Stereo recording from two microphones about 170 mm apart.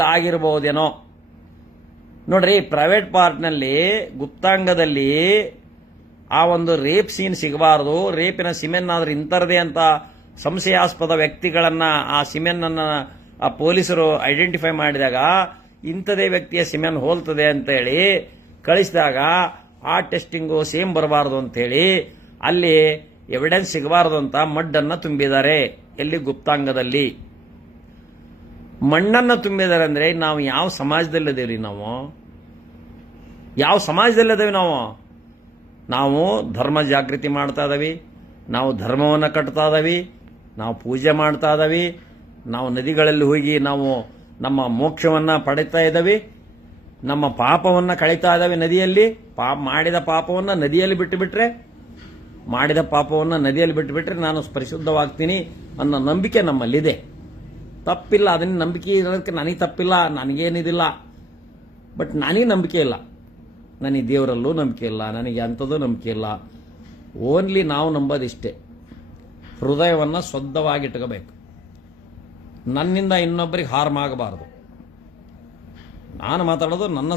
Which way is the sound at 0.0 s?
20° left (ahead or behind).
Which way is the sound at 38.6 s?
15° left (ahead or behind).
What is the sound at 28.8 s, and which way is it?
Speech, 15° left (ahead or behind).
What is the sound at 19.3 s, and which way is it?
Speech, 15° left (ahead or behind).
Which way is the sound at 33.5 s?
20° left (ahead or behind).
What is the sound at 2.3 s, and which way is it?
A man's voice, 15° left (ahead or behind).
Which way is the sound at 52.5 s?
15° left (ahead or behind).